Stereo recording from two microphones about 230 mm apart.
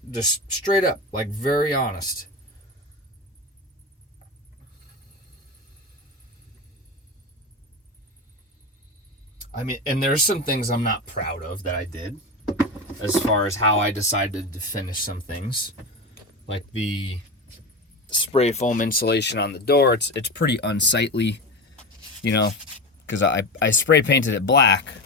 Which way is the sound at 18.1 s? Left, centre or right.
Left.